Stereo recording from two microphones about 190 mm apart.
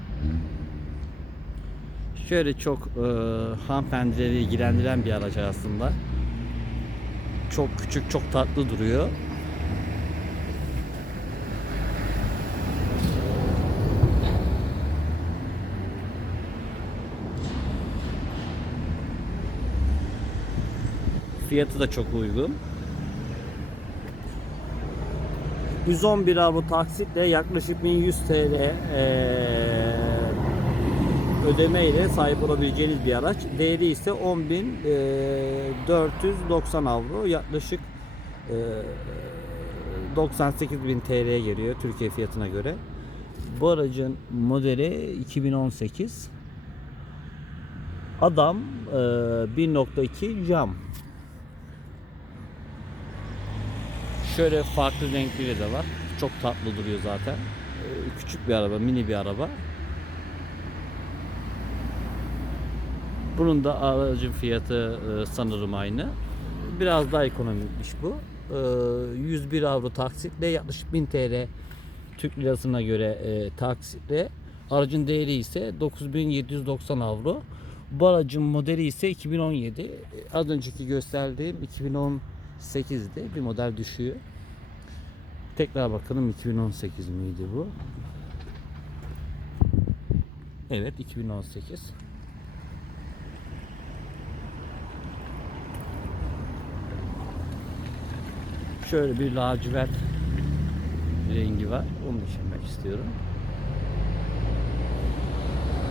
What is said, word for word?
Şöyle çok e, hanımefendileri ilgilendiren bir araç aslında. Çok küçük, çok tatlı duruyor. Fiyatı da çok uygun. yüz on bir avro taksitle yaklaşık bin yüz TL ee, ödeme ile sahip olabileceğiniz bir araç. Değeri ise on bin dört yüz doksan avro, yaklaşık ee, doksan sekiz bin T L'ye geliyor Türkiye fiyatına göre. Bu aracın modeli iki bin on sekiz. Adam ee, bir nokta iki cam. Şöyle farklı renkleri de var. Çok tatlı duruyor zaten. Ee, küçük bir araba, mini bir araba. Bunun da aracın fiyatı e, sanırım aynı. Biraz daha ekonomikmiş bu. Ee, yüz bir avro taksitle, yaklaşık bin T L Türk lirasına göre e, taksitle. Aracın değeri ise dokuz bin yedi yüz doksan avro. Bu aracın modeli ise iki bin on yedi. Az önceki gösterdiğim iki bin on sekizde bir model düşüyor. Tekrar bakalım, iki bin on sekiz miydi bu? Evet, iki bin on sekiz. Şöyle bir lacivert rengi var. Onu düşünmek istiyorum.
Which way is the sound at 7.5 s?
Centre (ahead or behind).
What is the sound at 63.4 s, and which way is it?
Speech, 5° right (ahead or behind).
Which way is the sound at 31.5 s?
20° left (ahead or behind).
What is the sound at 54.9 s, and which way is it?
Speech, 45° left (ahead or behind).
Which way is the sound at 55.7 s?
55° left (ahead or behind).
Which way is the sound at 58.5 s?
5° right (ahead or behind).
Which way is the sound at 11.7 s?
50° right (ahead or behind).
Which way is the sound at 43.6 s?
25° left (ahead or behind).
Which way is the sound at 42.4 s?
20° left (ahead or behind).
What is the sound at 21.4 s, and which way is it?
Speech, 5° left (ahead or behind).